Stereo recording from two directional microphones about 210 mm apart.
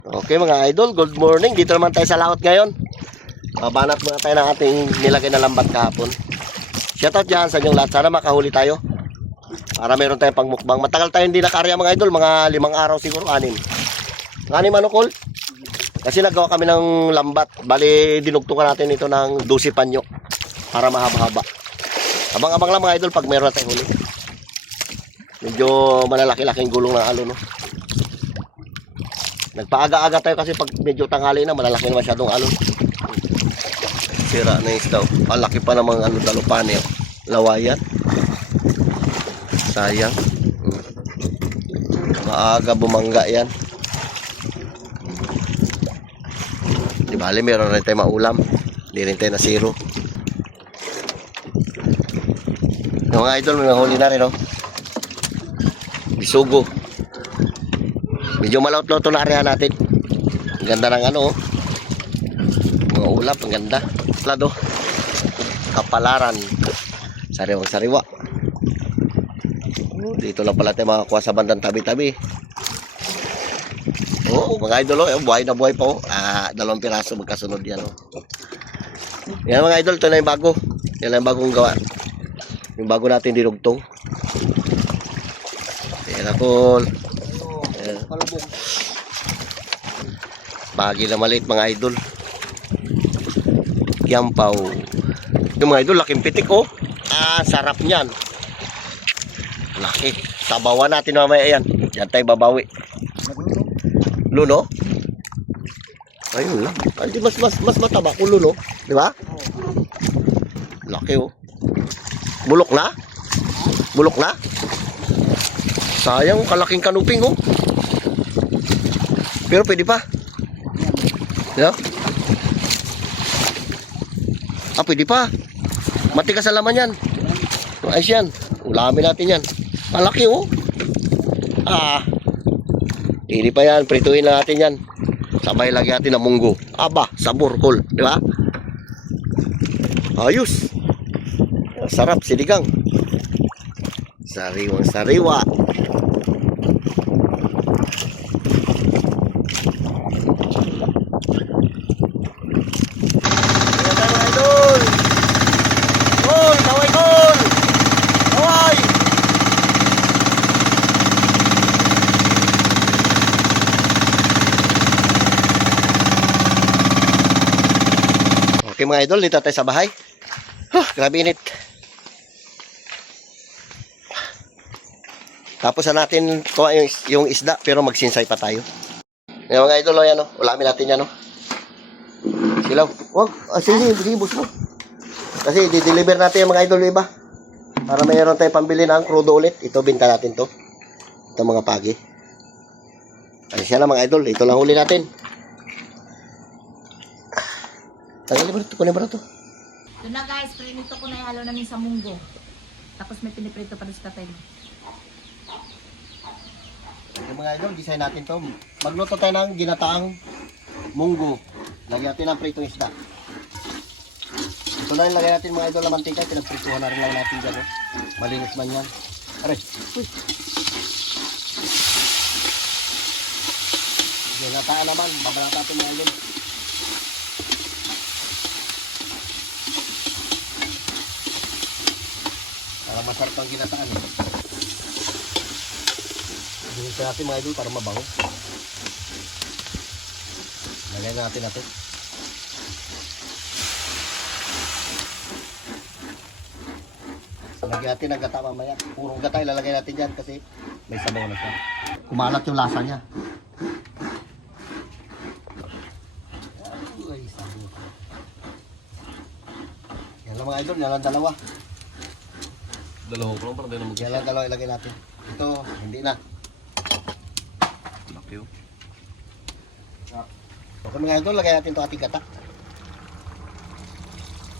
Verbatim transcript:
Okay mga idol, good morning. Dito naman tayo sa laot ngayon. Babanat muna tayo ng ating nilagay na lambat kahapon. Shoutout dyan sa inyong lahat. Sana makahuli tayo para meron tayong pangmukbang. Matagal tayo hindi nakarya mga idol. Mga limang araw siguro, anim. Anim ano Col? Kasi nagawa kami ng lambat. Bali dinugtungan natin ito ng twelve panyo para mahaba-haba. Abang-abang lang mga idol pag meron na tayong huli. Medyo malalaki-laking gulong ng alo, no? Nagpaaga-aga tayo kasi pag medyo tanghali na, malalaki na masyadong alon. Sira na isdaw. Ang laki pa namang ano, dalupane. Oh. Lawayan. Sayang. Hmm. Maaga bumangga yan. Di bali, meron rin tayo maulam. Hindi rin tayo na zero. Yung mga idol, may mahuli na rin, oh. Bisugo. Medyo malaut-lauto na area natin. Ang ganda ng ano, oh. Mga ulap, ang ganda. Lado. Kapalaran. Sariwang-sariwa. Oh, dito lang pala tayo makakuha sa bandang tabi-tabi. Oh, mga idol, oh. Buhay na buhay pa, oh. Ah, dalawang piraso magkasunod yan, oh. Yan mga idol, ito na yung bago. Yan lang yung bagong gawa. Yung bago natin dinugtong. Yan ako. Bagi na maliit mga idol. Kiampaw. Yung mga idol, laking pitik, oh. Ah, sarap niyan. Laki. Sabawan natin mamaya yan. Yan tayo babawi. Luno? Ayun lang. Ay, mas, mas, mas mataba ko luno. Di ba? Laki, oh. Bulok na? Bulok na? Sayang, kalaking kanuping, oh. Pero pwede pa. Yeah. Ah, pwede pa. Matigas sa laman yan. Ayos yan. Ulamin natin yan. Malaki, oh. Ah. Hindi pa yan. Prituin lang natin yan. Sabay lagi natin ng munggo. Aba, sabor, Col. Di ba? Ayos. Sarap, sinigang. Sariwang sariwa. Okay mga idol, dito tayo sa bahay. Huh, grabe init. Tapos na natin kuha yung, yung isda, pero magsinsay pa tayo. Yan mga idol, o yan o. Ulamin natin yan o. Silaw. Wag, ah, sige, sige, bus mo. Kasi di-deliver natin yung mga idol iba. Para mayroon tayo pambili ng crudo ulit. Ito, binta natin to. Ito mga pagi. Ay siya lang mga idol, ito lang huli natin. Tagalin ba ito? Kunin ba ito? Ito na guys, prinito ko na ihalo namin sa munggo. Tapos may piniprito pa rin sa katay. Okay mga idol, design natin to. Magluto tayo ng ginataang munggo. Lagyan natin ang pritong isda. Ito na yung lagay natin mga idol na mantika. Pinagprituhan na rin lang natin dyan. Oh. Malinis man yan. Aray. Uy. Ginataan naman. Babalata natin mga idol. Para masarap ang ginataan. Eh. Ginisa natin mga idol para mabango. Lagay natin natin. Lagyan natin ng gata mamaya. Purong gata ilalagay natin dyan kasi may sabaw na siya. Kumalat yung lasa niya. Ay, sabaw. Yan lang mga idol, yan lang dalawa. Dalawa ko lang para din na mag-isa. Yan lang dalawa ilagay natin. Ito, hindi na. Laki yun. Okay mga idol, lagay natin ito ating gata.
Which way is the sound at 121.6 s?
15° left (ahead or behind).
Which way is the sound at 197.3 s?
15° right (ahead or behind).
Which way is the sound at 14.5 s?
10° right (ahead or behind).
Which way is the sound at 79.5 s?
5° right (ahead or behind).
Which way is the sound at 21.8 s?
45° left (ahead or behind).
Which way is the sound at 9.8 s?
5° right (ahead or behind).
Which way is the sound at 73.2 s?
35° right (ahead or behind).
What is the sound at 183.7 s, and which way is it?
Speech, 20° right (ahead or behind).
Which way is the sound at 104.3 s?
10° right (ahead or behind).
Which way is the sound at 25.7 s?
Centre (ahead or behind).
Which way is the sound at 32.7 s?
45° left (ahead or behind).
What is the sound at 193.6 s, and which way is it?
Speech, 10° right (ahead or behind).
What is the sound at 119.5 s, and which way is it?
Speech, 15° left (ahead or behind).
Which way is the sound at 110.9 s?
10° right (ahead or behind).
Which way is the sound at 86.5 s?
25° right (ahead or behind).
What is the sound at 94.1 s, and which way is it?
Speech, 5° left (ahead or behind).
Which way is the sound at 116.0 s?
10° left (ahead or behind).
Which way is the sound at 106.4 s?
15° right (ahead or behind).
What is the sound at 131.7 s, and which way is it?
Speech, 5° left (ahead or behind).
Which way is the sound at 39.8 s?
Centre (ahead or behind).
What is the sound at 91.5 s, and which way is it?
Speech, 5° left (ahead or behind).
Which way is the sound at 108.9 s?
15° right (ahead or behind).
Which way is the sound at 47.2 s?
5° left (ahead or behind).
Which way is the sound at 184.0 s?
5° right (ahead or behind).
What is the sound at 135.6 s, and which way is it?
Speech, 15° left (ahead or behind).